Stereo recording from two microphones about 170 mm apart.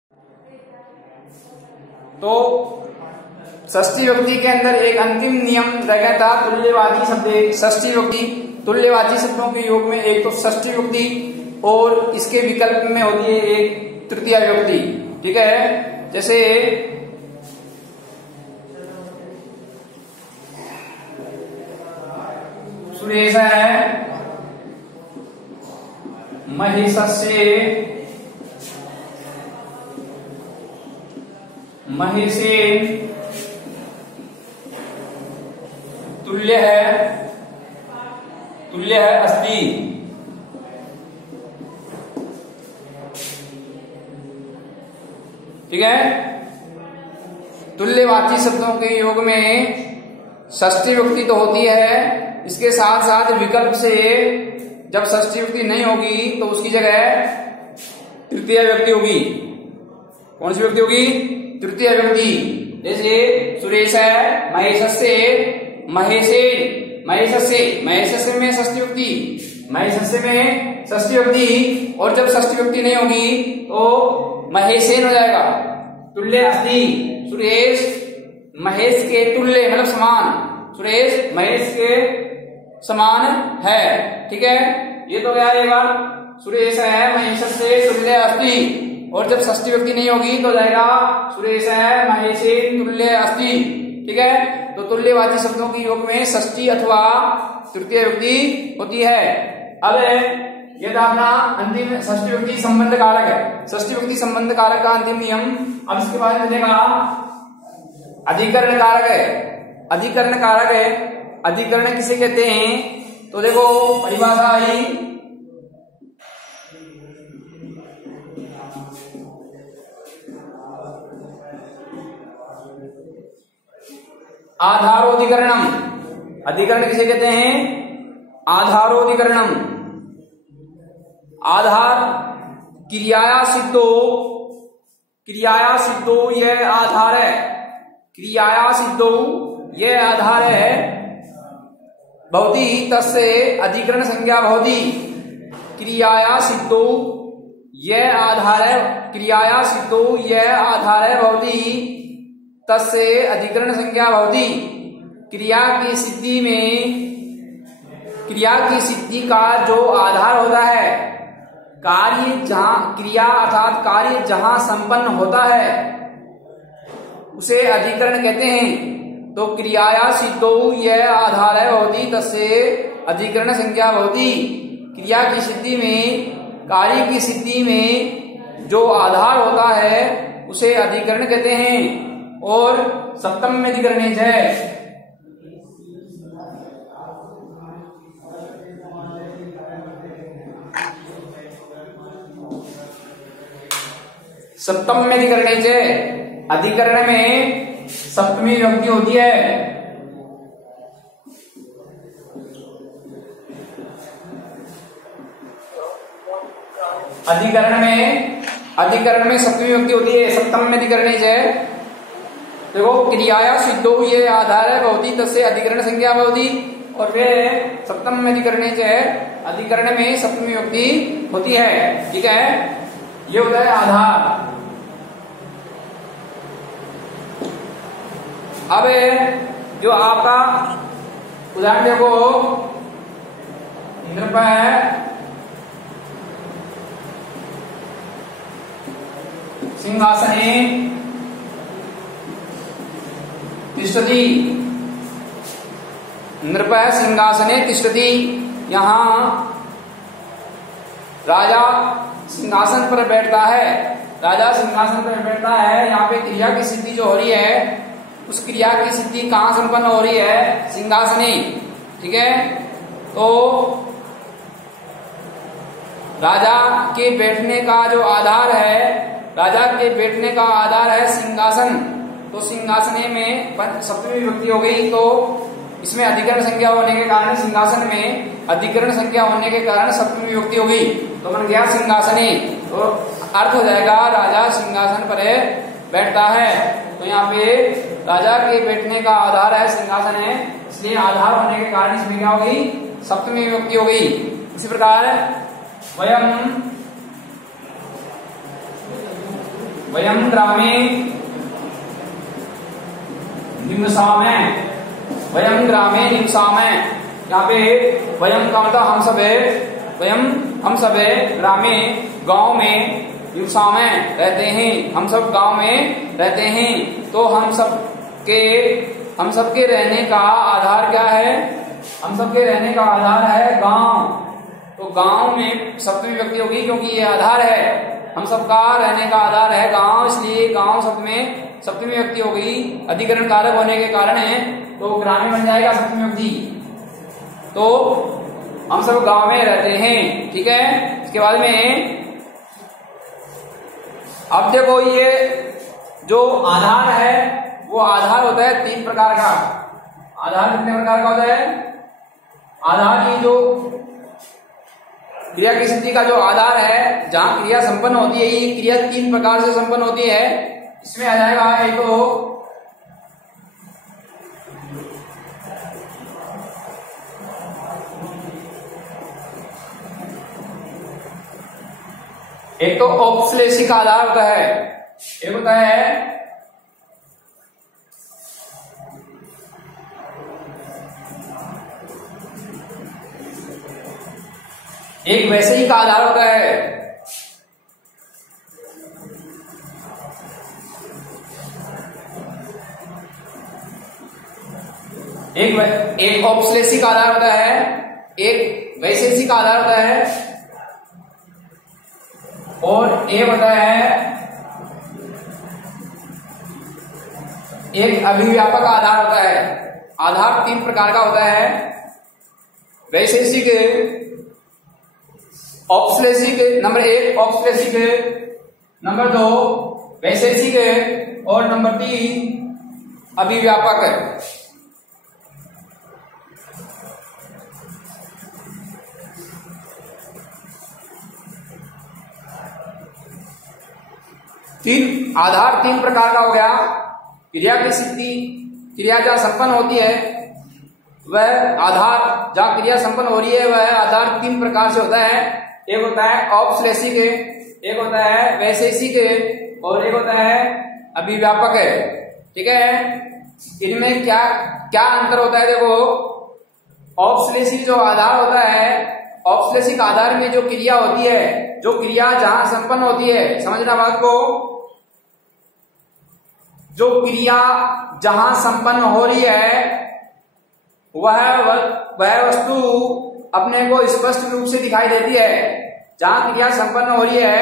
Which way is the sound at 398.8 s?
25° left (ahead or behind).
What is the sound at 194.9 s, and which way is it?
A man's voice, 15° left (ahead or behind).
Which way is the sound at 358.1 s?
25° left (ahead or behind).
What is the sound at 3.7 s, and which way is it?
A woman's voice, 15° left (ahead or behind).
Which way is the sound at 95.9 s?
20° left (ahead or behind).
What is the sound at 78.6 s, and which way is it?
A woman's voice, 25° left (ahead or behind).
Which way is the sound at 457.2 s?
15° left (ahead or behind).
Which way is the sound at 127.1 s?
25° left (ahead or behind).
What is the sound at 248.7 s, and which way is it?
Music, 25° left (ahead or behind).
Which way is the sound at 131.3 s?
15° left (ahead or behind).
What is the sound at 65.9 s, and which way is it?
A man's voice, 30° left (ahead or behind).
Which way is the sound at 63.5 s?
30° left (ahead or behind).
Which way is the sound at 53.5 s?
25° left (ahead or behind).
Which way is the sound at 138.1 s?
20° left (ahead or behind).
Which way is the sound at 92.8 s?
25° left (ahead or behind).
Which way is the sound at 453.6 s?
20° left (ahead or behind).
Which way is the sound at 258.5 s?
30° left (ahead or behind).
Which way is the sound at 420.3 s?
10° left (ahead or behind).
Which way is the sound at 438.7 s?
20° left (ahead or behind).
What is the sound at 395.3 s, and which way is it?
A man's voice, 10° left (ahead or behind).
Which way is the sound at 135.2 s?
20° left (ahead or behind).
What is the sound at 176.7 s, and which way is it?
Speech, 20° left (ahead or behind).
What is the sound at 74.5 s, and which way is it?
A woman's voice, 25° left (ahead or behind).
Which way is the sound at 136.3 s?
15° left (ahead or behind).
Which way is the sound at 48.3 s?
25° left (ahead or behind).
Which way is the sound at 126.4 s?
15° left (ahead or behind).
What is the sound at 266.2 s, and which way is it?
Speech, 30° left (ahead or behind).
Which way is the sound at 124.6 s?
25° left (ahead or behind).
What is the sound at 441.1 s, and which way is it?
A man's voice, 20° left (ahead or behind).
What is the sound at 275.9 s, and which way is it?
Speech, 30° left (ahead or behind).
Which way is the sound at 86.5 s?
25° left (ahead or behind).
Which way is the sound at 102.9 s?
10° left (ahead or behind).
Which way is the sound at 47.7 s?
30° left (ahead or behind).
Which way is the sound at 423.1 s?
20° left (ahead or behind).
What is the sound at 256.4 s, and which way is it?
A woman's voice, 25° left (ahead or behind).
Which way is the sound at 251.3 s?
25° left (ahead or behind).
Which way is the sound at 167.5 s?
20° left (ahead or behind).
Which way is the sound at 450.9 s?
25° left (ahead or behind).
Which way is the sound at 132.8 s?
25° left (ahead or behind).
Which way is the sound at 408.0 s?
15° left (ahead or behind).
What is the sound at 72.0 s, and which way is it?
A woman's voice, 25° left (ahead or behind).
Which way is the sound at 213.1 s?
30° left (ahead or behind).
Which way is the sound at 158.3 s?
25° left (ahead or behind).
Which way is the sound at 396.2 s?
30° left (ahead or behind).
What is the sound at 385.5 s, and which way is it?
A woman's voice, 25° left (ahead or behind).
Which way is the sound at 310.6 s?
25° left (ahead or behind).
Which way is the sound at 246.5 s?
20° left (ahead or behind).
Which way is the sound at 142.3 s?
20° left (ahead or behind).